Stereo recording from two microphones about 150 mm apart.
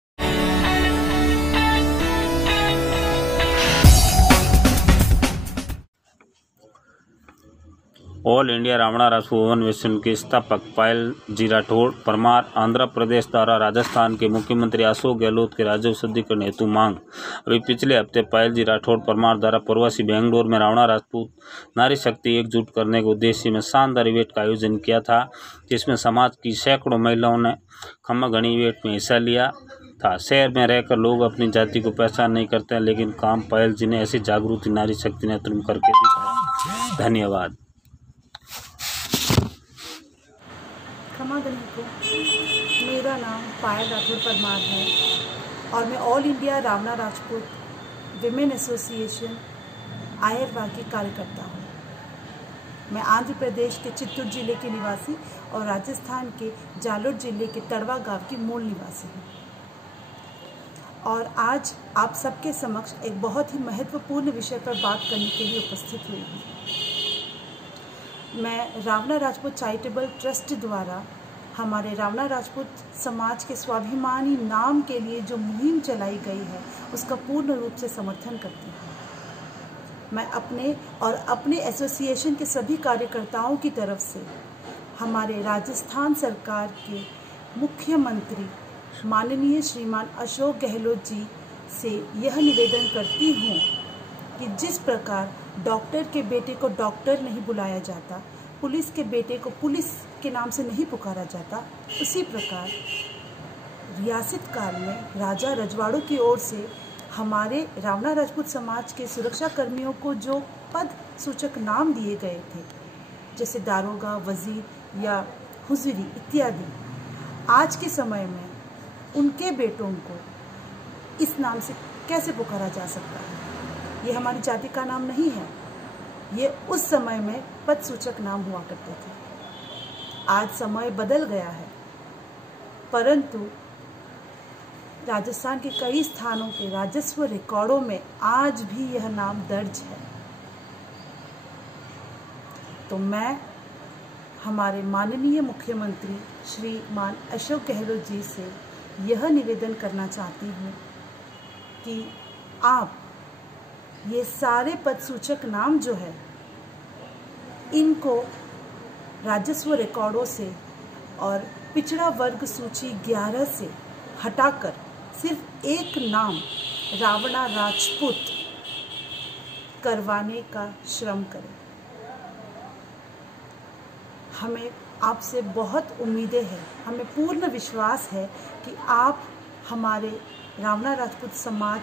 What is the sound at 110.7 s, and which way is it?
A woman's voice, 20° left (ahead or behind).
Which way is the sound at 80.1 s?
15° left (ahead or behind).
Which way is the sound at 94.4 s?
15° left (ahead or behind).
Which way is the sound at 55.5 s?
15° left (ahead or behind).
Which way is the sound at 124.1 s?
20° left (ahead or behind).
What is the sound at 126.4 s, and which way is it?
A woman's voice, 15° left (ahead or behind).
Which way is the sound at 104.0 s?
15° left (ahead or behind).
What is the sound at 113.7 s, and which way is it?
A woman's voice, 20° left (ahead or behind).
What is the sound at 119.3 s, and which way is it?
A woman's voice, 15° left (ahead or behind).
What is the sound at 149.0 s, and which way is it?
A woman's voice, 20° left (ahead or behind).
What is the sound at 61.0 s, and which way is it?
A woman's voice, 15° left (ahead or behind).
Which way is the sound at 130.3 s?
15° left (ahead or behind).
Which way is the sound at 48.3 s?
15° left (ahead or behind).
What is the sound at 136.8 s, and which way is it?
A woman's voice, 15° left (ahead or behind).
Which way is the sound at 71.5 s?
15° left (ahead or behind).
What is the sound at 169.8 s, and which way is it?
A woman's voice, 20° left (ahead or behind).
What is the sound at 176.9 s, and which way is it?
A woman's voice, 20° left (ahead or behind).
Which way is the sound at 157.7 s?
20° left (ahead or behind).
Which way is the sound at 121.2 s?
20° left (ahead or behind).